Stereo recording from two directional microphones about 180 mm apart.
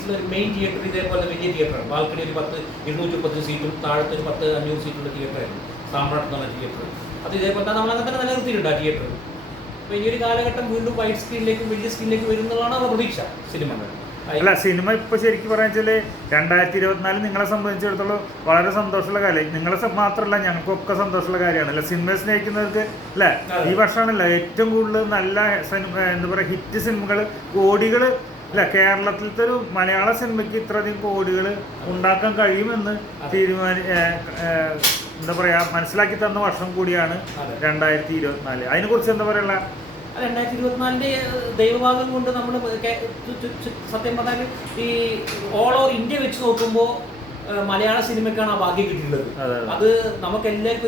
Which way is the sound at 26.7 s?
15° left (ahead or behind).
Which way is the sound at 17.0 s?
15° left (ahead or behind).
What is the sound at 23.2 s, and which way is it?
A man's voice, 20° left (ahead or behind).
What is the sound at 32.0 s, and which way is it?
Speech, 25° left (ahead or behind).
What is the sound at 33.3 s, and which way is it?
Speech, 20° left (ahead or behind).